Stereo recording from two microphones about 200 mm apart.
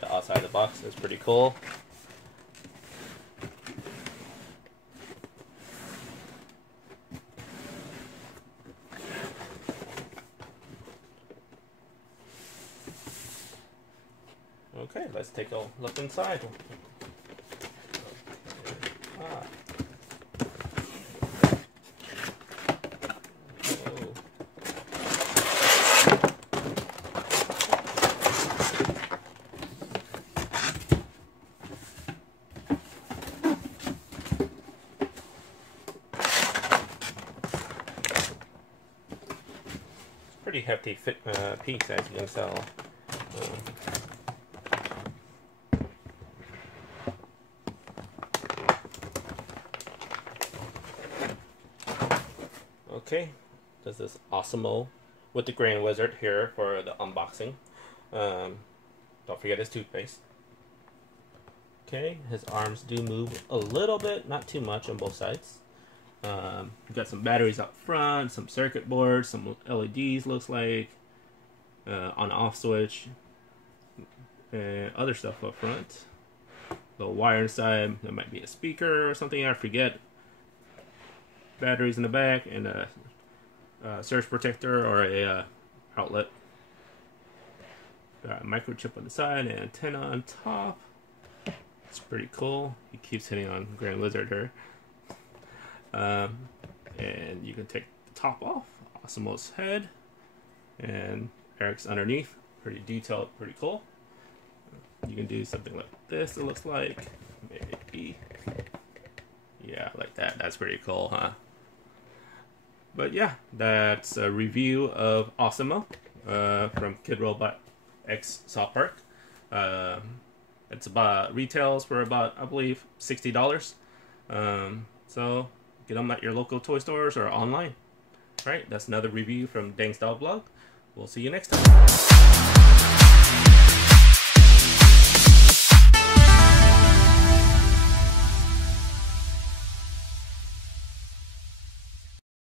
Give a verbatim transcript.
The outside of the box is pretty cool. Okay, let's take a look inside. Ah. Pretty hefty fit, uh, piece, as you can tell. Uh, okay, this is Awesemo with the Grand Wizard here for the unboxing. Um, don't forget his toothpaste. Okay, his arms do move a little bit, not too much on both sides. Um, you got some batteries up front, some circuit boards, some L E Ds looks like, uh, on off switch, and other stuff up front. The wire inside, there might be a speaker or something, I forget. Batteries in the back, and a, a surge protector or a uh, outlet. Got a microchip on the side and antenna on top. It's pretty cool. He keeps hitting on Grand Wizard here. Um, and you can take the top off, Awesemo's head, and Eric's underneath. Pretty detailed, pretty cool. You can do something like this, it looks like. Maybe. Yeah, like that. That's pretty cool, huh? But yeah, that's a review of Awesemo uh, from Kidrobot X South Park. Uh, it's about, retails for about, I believe, sixty dollars. Um, so, get them at your local toy stores or online. Alright, that's another review from Dang Style Blog. We'll see you next time.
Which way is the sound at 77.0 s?
40° left (ahead or behind).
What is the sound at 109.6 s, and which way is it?
Speech, 45° left (ahead or behind).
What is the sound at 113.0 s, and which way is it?
Speech, 50° left (ahead or behind).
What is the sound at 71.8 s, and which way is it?
Speech, 40° left (ahead or behind).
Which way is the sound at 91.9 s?
45° left (ahead or behind).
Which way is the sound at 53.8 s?
30° left (ahead or behind).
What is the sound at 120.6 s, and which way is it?
Speech, 50° left (ahead or behind).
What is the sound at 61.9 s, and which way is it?
Speech, 20° left (ahead or behind).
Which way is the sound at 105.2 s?
45° left (ahead or behind).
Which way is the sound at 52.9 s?
25° left (ahead or behind).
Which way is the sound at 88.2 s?
45° left (ahead or behind).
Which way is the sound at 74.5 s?
40° left (ahead or behind).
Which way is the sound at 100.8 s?
45° left (ahead or behind).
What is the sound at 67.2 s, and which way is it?
Speech, 45° left (ahead or behind).